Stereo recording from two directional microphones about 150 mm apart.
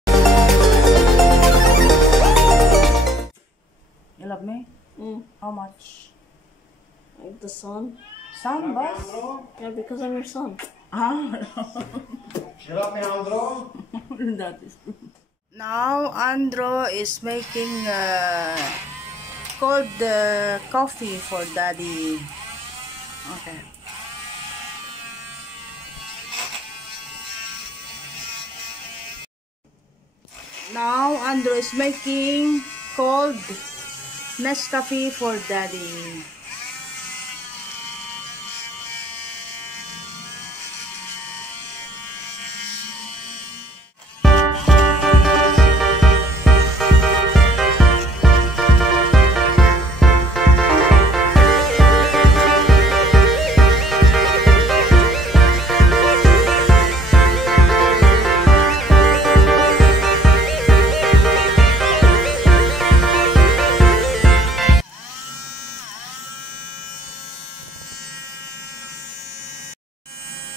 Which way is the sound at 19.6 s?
15° right (ahead or behind).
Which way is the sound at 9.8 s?
10° left (ahead or behind).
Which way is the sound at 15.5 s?
20° right (ahead or behind).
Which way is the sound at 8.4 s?
10° left (ahead or behind).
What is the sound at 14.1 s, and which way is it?
Speech, 15° left (ahead or behind).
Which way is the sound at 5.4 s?
5° left (ahead or behind).